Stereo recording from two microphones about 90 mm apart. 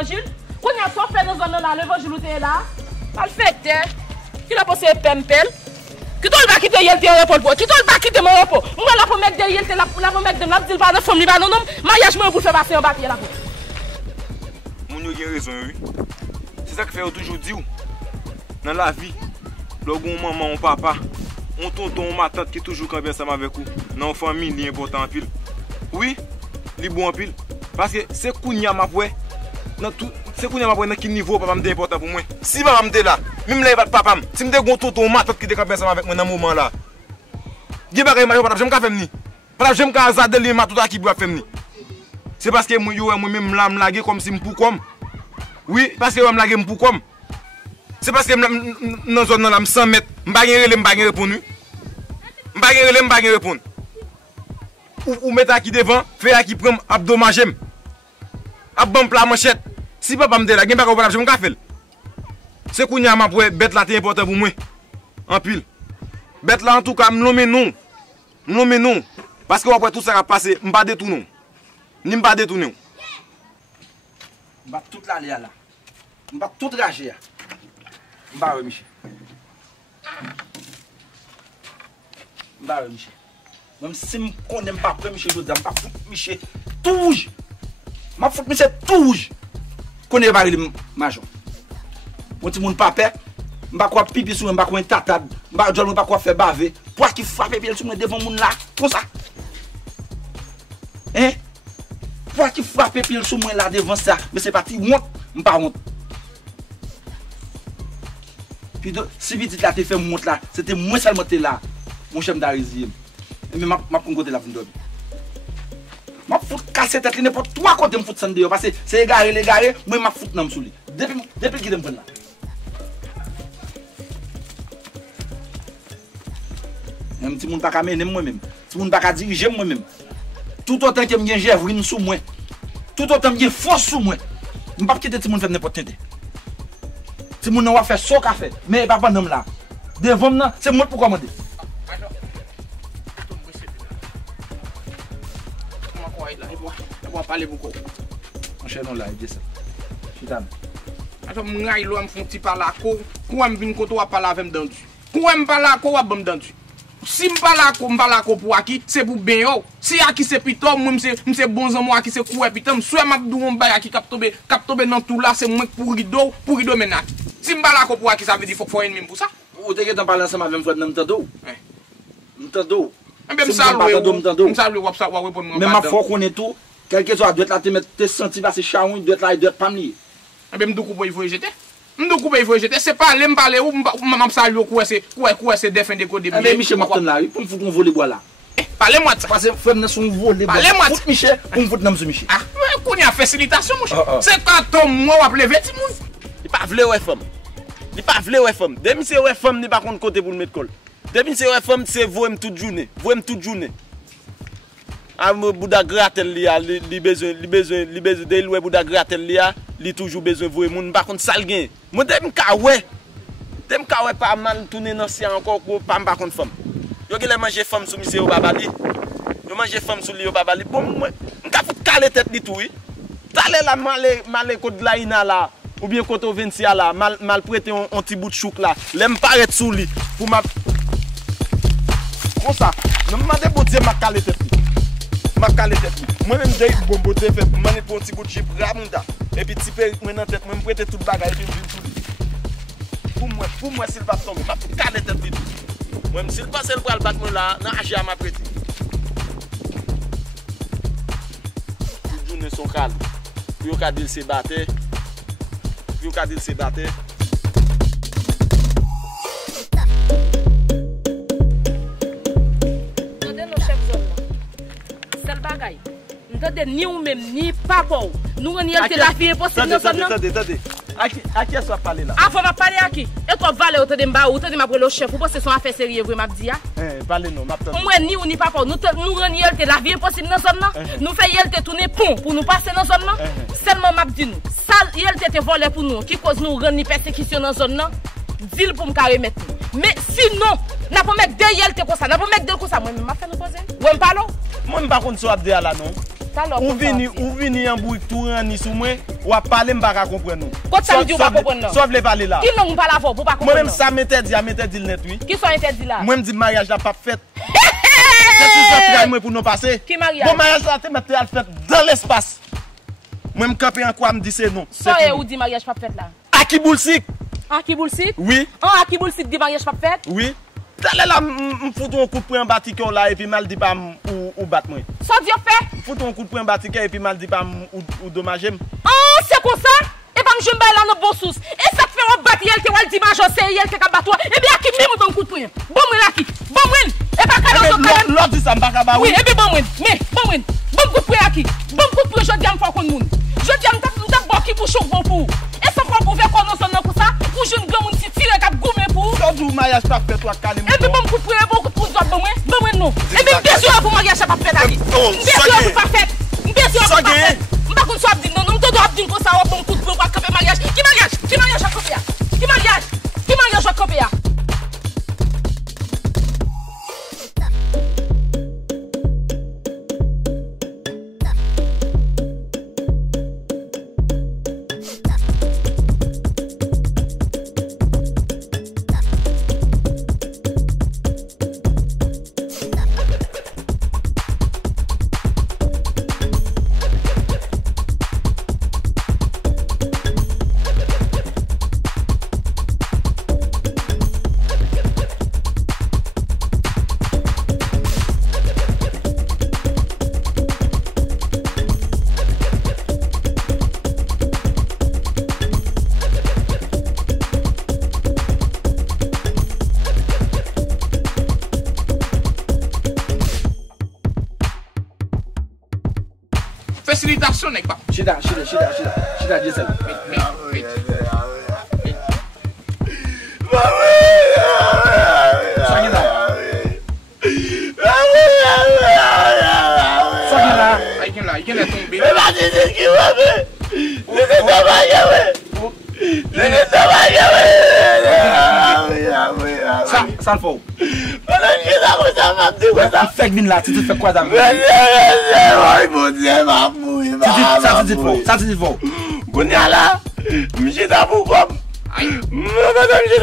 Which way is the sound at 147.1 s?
15° right (ahead or behind).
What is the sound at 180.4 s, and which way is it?
A man's voice, 10° right (ahead or behind).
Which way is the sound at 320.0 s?
5° left (ahead or behind).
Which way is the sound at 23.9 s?
5° right (ahead or behind).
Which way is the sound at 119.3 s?
Centre (ahead or behind).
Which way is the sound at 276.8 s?
5° left (ahead or behind).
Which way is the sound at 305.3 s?
5° right (ahead or behind).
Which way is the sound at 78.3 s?
15° right (ahead or behind).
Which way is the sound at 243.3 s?
Centre (ahead or behind).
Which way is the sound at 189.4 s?
50° left (ahead or behind).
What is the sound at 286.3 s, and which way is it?
Speech, 10° right (ahead or behind).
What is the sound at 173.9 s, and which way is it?
Speech, 20° left (ahead or behind).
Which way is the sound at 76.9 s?
10° right (ahead or behind).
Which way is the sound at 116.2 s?
5° left (ahead or behind).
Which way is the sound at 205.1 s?
Centre (ahead or behind).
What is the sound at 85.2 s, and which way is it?
Speech, 15° right (ahead or behind).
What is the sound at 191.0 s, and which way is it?
Speech, 40° left (ahead or behind).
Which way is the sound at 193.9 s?
15° left (ahead or behind).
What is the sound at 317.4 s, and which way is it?
Speech, 45° right (ahead or behind).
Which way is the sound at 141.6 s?
25° right (ahead or behind).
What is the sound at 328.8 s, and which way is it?
Speech, 10° right (ahead or behind).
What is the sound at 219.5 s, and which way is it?
A man's voice, 5° left (ahead or behind).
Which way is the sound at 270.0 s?
10° left (ahead or behind).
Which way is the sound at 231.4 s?
Centre (ahead or behind).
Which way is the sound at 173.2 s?
5° right (ahead or behind).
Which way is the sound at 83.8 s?
5° right (ahead or behind).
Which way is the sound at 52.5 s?
Centre (ahead or behind).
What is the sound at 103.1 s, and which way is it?
Speech, 5° right (ahead or behind).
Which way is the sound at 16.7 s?
5° right (ahead or behind).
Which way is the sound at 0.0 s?
5° right (ahead or behind).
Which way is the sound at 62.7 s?
5° right (ahead or behind).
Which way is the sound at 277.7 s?
5° right (ahead or behind).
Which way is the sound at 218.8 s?
40° right (ahead or behind).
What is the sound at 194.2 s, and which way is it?
A man's voice, 10° right (ahead or behind).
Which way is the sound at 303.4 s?
10° left (ahead or behind).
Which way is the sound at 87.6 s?
Centre (ahead or behind).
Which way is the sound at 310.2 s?
10° left (ahead or behind).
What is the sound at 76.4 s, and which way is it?
Speech, 5° left (ahead or behind).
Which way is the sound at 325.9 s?
10° left (ahead or behind).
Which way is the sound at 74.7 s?
15° left (ahead or behind).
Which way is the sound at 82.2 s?
5° left (ahead or behind).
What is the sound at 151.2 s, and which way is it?
Speech, centre (ahead or behind).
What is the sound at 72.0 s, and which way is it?
Speech, centre (ahead or behind).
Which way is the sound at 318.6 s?
30° right (ahead or behind).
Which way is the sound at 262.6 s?
5° right (ahead or behind).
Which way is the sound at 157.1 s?
Centre (ahead or behind).